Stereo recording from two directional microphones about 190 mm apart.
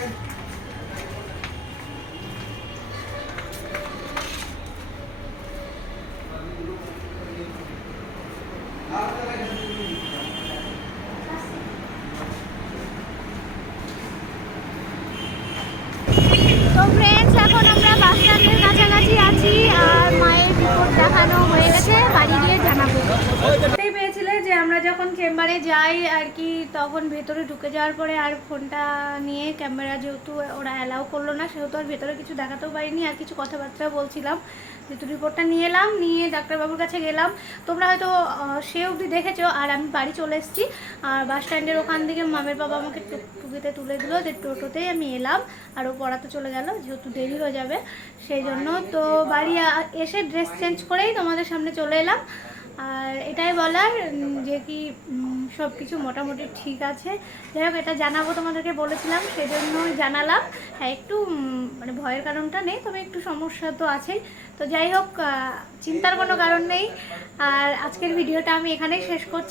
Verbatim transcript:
তো ফ্রেন্ডস, এখন আমরা বাস স্ট্যান্ডের কাছাকাছি আছি আর মায়ের রিপোর্ট দেখানো হয়ে গেছে, বাড়ি গিয়ে জানাবো। বুঝতেই পেয়েছিলে যে আমরা যখন চেম্বারে যাই আর কি, তখন ভেতরে ঢুকে যাওয়ার পরে আর ফোনটা নিয়ে ক্যামেরা যেহেতু ওরা অ্যালাউ করলো না, সেহেতু আর ভেতরে কিছু দেখাতেও পারিনি, আর কিছু কথাবার্তা বলছিলাম। যেহেতু রিপোর্টটা নিয়ে এলাম, নিয়ে ডাক্তারবাবুর কাছে গেলাম, তোমরা হয়তো সে অবধি দেখেছো। আর আমি বাড়ি চলে এসেছি, আর বাস স্ট্যান্ডের ওখান থেকে মামের বাবা আমাকে টুকিতে তুলে দিল, যে টোটোতেই আমি এলাম, আর ও পড়াতে চলে গেল, যেহেতু দেরি হয়ে যাবে সেই জন্য। তো বাড়ি এসে ড্রেস চেঞ্জ করেই তোমাদের সামনে চলে এলাম। আর এটাই বলার যে কি সব কিছু মোটামুটি ঠিক আছে। যাই হোক, এটা জানাবো তোমাদেরকে বলেছিলাম, সেই জন্যই জানালাম। হ্যাঁ, একটু মানে ভয়ের কারণটা নেই, তবে একটু সমস্যা তো আছেই। তো যাই হোক, চিন্তার কোনো কারণ নেই। আর আজকের ভিডিওটা আমি এখানেই শেষ করছি।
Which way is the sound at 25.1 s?
5° left (ahead or behind).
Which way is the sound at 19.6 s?
15° left (ahead or behind).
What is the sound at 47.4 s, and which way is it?
A child's voice, 5° left (ahead or behind).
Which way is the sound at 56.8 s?
10° left (ahead or behind).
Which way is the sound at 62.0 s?
10° left (ahead or behind).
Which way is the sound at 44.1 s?
5° left (ahead or behind).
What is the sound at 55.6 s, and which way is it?
A woman's voice, 5° left (ahead or behind).